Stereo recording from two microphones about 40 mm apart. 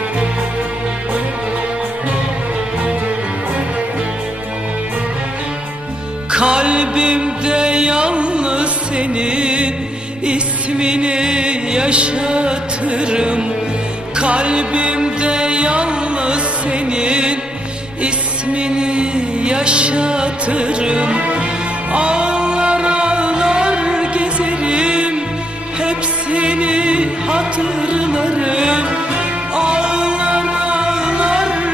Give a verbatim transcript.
Kalbimde yalnız senin ismini yaşatırım. Kalbimde yalnız senin ismini yaşatırım. Ağlar ağlar gezerim, hep seni hatırlarım.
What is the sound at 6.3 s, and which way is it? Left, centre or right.
Music, right.